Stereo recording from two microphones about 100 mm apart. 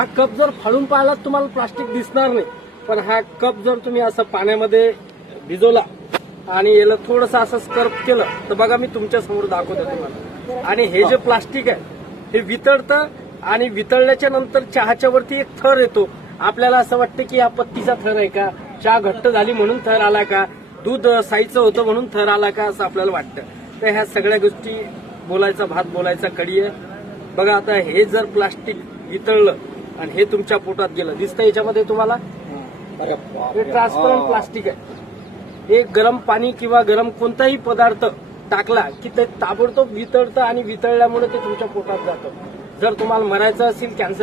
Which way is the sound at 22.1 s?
35° left (ahead or behind).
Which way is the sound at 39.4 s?
35° left (ahead or behind).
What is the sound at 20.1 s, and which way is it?
Speech, 30° left (ahead or behind).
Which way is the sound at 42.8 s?
35° left (ahead or behind).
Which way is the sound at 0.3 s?
50° left (ahead or behind).